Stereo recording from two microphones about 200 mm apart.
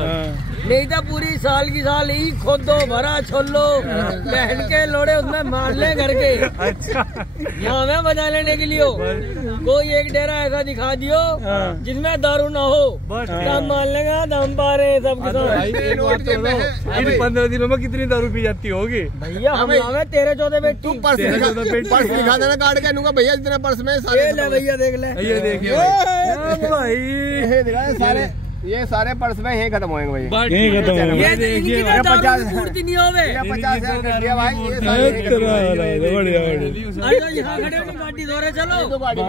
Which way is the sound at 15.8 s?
55° right (ahead or behind).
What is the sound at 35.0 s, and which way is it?
Speech, 40° left (ahead or behind).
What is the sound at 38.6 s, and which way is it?
Speech, 60° left (ahead or behind).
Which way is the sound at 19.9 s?
20° left (ahead or behind).